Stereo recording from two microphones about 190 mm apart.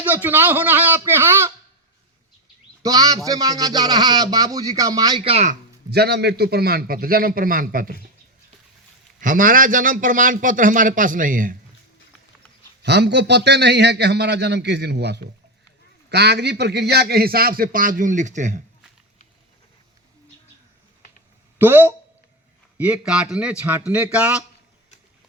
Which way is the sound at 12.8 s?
60° right (ahead or behind).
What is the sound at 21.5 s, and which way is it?
A man's voice, 10° right (ahead or behind).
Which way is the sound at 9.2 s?
45° right (ahead or behind).